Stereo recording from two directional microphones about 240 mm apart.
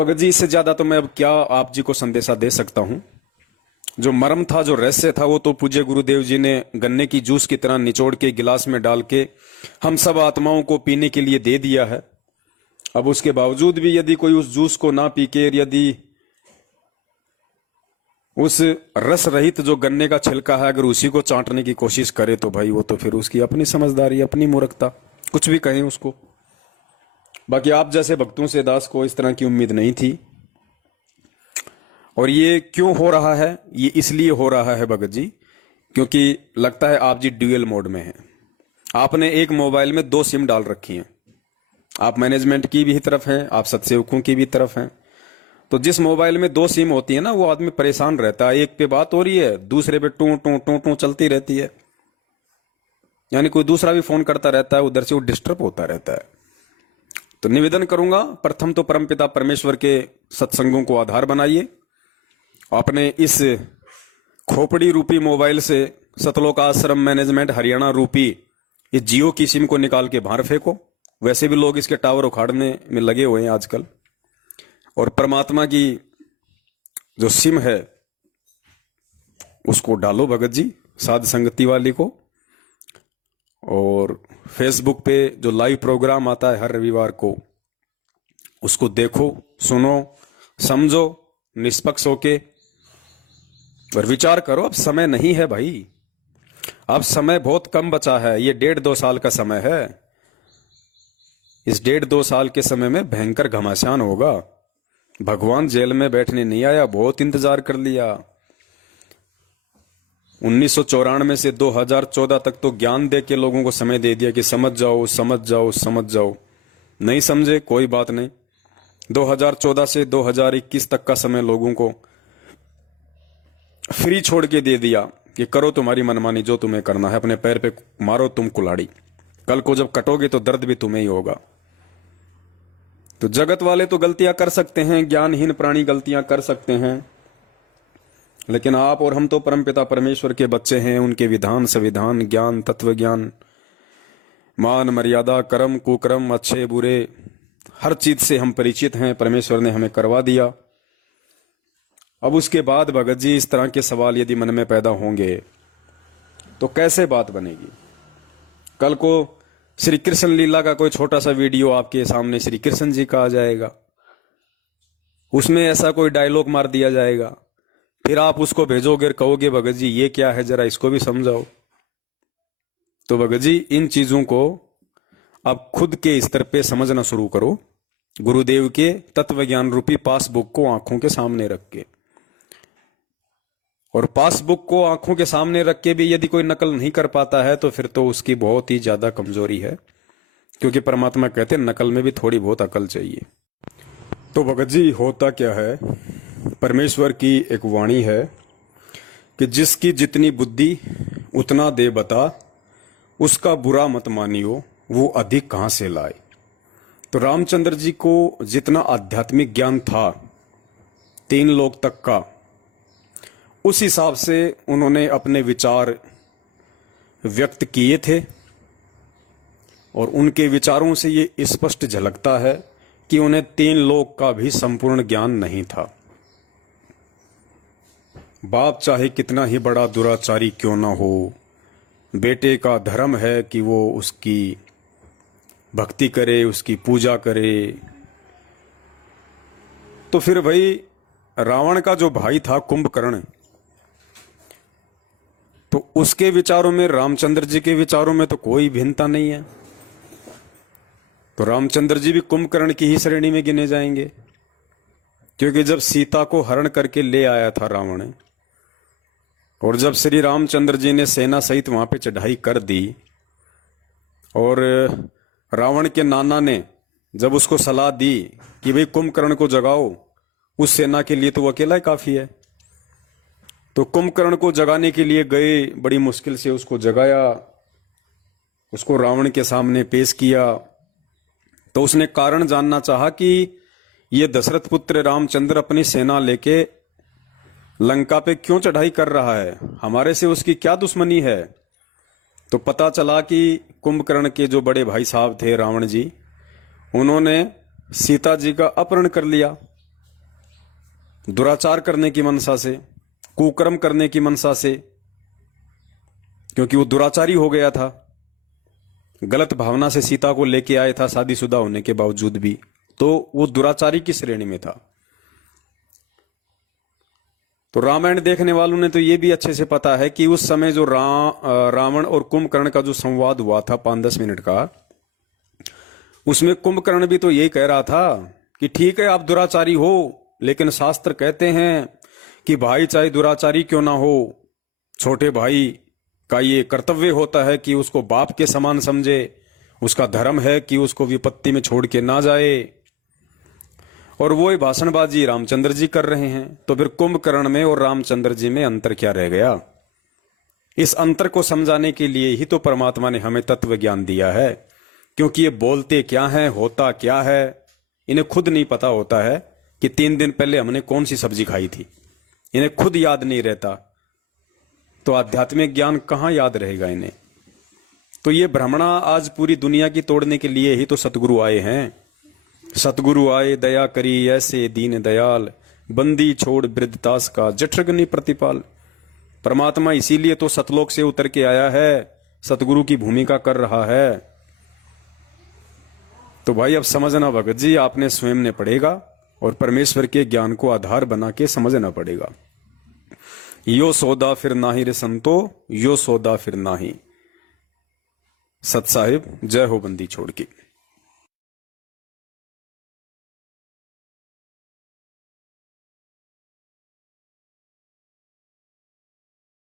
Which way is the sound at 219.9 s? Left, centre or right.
Left.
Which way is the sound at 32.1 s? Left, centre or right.
Left.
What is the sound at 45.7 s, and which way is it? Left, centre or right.
Speech, left.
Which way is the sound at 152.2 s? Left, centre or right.
Left.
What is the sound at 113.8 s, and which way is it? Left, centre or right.
Speech, left.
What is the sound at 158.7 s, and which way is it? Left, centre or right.
Speech, left.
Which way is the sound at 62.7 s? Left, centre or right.
Left.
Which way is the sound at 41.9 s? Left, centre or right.
Left.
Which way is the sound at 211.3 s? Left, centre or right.
Left.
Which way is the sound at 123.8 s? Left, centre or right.
Left.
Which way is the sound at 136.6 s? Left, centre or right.
Left.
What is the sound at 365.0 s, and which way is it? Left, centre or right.
A man's voice, left.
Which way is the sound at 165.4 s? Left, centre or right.
Left.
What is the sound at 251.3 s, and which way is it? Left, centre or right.
Speech, left.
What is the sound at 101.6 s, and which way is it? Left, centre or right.
Speech, left.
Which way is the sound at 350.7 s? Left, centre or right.
Left.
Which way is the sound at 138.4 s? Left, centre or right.
Left.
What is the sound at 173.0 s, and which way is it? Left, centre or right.
Speech, left.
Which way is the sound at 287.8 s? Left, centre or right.
Left.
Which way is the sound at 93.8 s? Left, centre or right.
Left.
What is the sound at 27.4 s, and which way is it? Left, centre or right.
Speech, left.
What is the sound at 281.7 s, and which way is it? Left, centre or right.
A man's voice, left.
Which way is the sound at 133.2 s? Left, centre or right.
Left.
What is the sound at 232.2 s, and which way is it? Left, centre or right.
Speech, left.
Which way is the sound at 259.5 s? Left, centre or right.
Left.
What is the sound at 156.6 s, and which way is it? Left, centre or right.
Speech, left.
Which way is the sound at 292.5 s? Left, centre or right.
Left.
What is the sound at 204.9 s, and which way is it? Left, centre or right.
Speech, left.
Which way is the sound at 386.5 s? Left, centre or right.
Left.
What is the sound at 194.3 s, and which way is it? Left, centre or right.
Speech, left.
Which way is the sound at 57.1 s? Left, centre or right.
Left.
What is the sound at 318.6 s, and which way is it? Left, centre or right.
A man's voice, left.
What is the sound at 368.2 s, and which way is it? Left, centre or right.
A man's voice, left.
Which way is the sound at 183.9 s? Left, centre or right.
Left.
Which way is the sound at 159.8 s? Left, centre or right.
Left.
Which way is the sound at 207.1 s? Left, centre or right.
Left.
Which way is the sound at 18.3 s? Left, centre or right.
Left.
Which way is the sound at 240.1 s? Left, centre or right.
Left.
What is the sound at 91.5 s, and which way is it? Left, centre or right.
Speech, left.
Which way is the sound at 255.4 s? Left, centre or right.
Left.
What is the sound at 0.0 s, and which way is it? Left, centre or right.
Speech, left.